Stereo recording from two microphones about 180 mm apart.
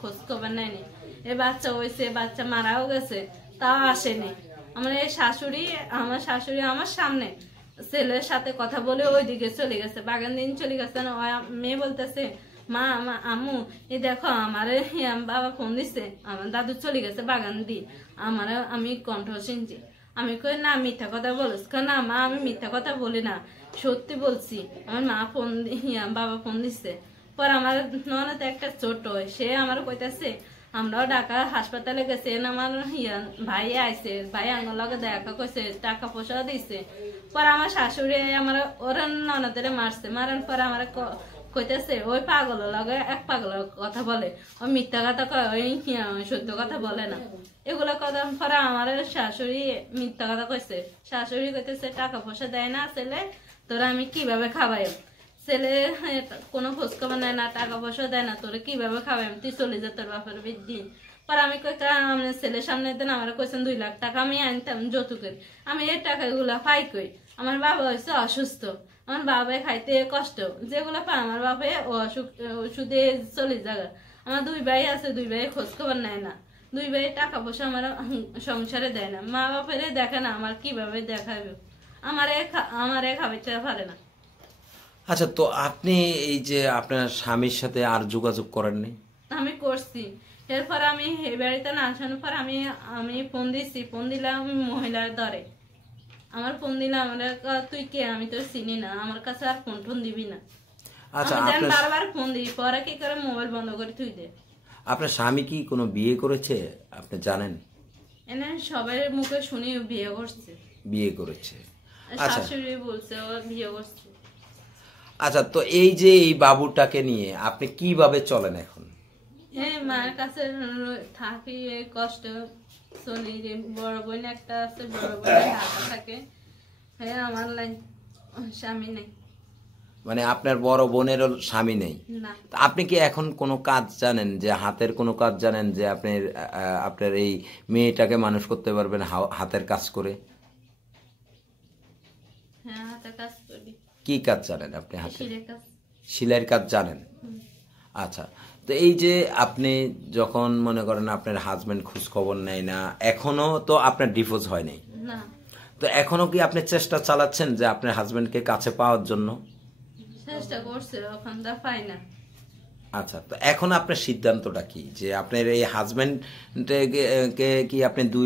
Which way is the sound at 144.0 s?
Centre (ahead or behind).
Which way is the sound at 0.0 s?
20° right (ahead or behind).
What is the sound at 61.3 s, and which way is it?
A woman's voice, 15° right (ahead or behind).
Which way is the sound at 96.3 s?
15° right (ahead or behind).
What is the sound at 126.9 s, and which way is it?
Speech, 15° right (ahead or behind).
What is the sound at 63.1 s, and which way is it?
A woman's voice, 15° right (ahead or behind).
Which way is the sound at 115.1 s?
Centre (ahead or behind).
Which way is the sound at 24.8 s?
15° right (ahead or behind).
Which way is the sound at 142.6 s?
15° right (ahead or behind).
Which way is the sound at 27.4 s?
15° right (ahead or behind).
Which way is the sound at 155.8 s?
10° left (ahead or behind).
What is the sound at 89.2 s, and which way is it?
A woman's voice, 15° right (ahead or behind).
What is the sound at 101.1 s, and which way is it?
A man's voice, 15° left (ahead or behind).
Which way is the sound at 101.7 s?
10° right (ahead or behind).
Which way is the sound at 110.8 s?
5° left (ahead or behind).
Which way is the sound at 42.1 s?
15° right (ahead or behind).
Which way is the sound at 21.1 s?
15° right (ahead or behind).